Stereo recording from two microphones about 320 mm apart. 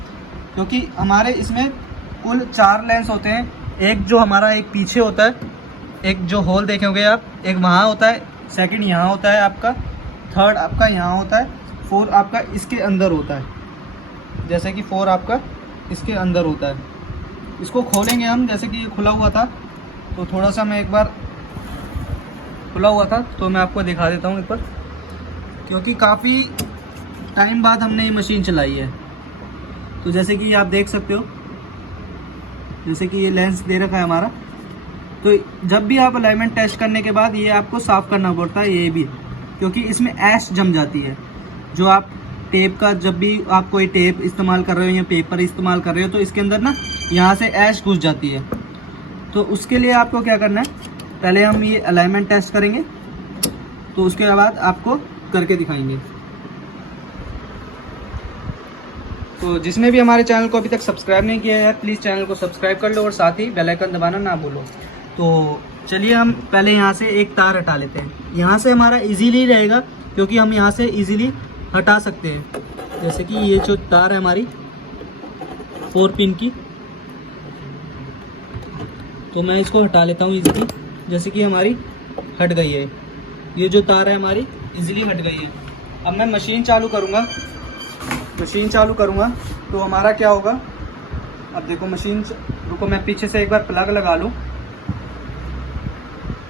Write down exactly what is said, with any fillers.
क्योंकि हमारे इसमें कुल चार लेंस होते हैं। एक जो हमारा एक पीछे होता है, एक जो होल देखे होंगे आप, एक वहाँ होता है, सेकंड यहाँ होता है आपका, थर्ड आपका यहाँ होता है, फोर आपका इसके अंदर होता है। जैसे कि फोर आपका इसके अंदर होता है। इसको खोलेंगे हम, जैसे कि ये खुला हुआ था तो थोड़ा सा मैं एक बार खुला हुआ था तो मैं आपको दिखा देता हूँ एक बार, क्योंकि काफ़ी टाइम बाद हमने ये मशीन चलाई है। तो जैसे कि आप देख सकते हो, जैसे कि ये लेंस दे रखा है हमारा, तो जब भी आप अलाइनमेंट टेस्ट करने के बाद ये आपको साफ़ करना पड़ता है ये भी, क्योंकि इसमें ऐश जम जाती है। जो आप टेप का, जब भी आप कोई टेप इस्तेमाल कर रहे हो या पेपर इस्तेमाल कर रहे हो तो इसके अंदर ना यहाँ से ऐश घुस जाती है। तो उसके लिए आपको क्या करना है, पहले हम ये अलाइनमेंट टेस्ट करेंगे तो उसके बाद आपको करके दिखाएंगे। तो जिसने भी हमारे चैनल को अभी तक सब्सक्राइब नहीं किया है प्लीज़ चैनल को सब्सक्राइब कर लो और साथ ही बेल आइकन दबाना ना भूलो। तो चलिए हम पहले यहाँ से एक तार हटा लेते हैं। यहाँ से हमारा इजीली रहेगा क्योंकि हम यहाँ से इजीली हटा सकते हैं। जैसे कि ये जो तार है हमारी फोर पिन की, तो मैं इसको हटा लेता हूँ इजीली। जैसे कि हमारी हट गई है, ये जो तार है हमारी इजीली हट गई है। अब मैं मशीन चालू करूँगा, मशीन चालू करूँगा तो हमारा क्या होगा, अब देखो मशीन, रुको मैं पीछे से एक बार प्लग लगा लूँ।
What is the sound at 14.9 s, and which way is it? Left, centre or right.
A man's voice, centre.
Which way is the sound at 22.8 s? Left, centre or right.
Centre.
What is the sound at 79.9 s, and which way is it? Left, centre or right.
Speech, centre.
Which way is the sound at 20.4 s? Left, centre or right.
Centre.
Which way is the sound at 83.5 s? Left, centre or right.
Left.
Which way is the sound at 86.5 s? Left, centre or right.
Centre.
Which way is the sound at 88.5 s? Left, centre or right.
Centre.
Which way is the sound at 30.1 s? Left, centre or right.
Centre.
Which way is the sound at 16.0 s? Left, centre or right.
Centre.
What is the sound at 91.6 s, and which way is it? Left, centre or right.
Speech, centre.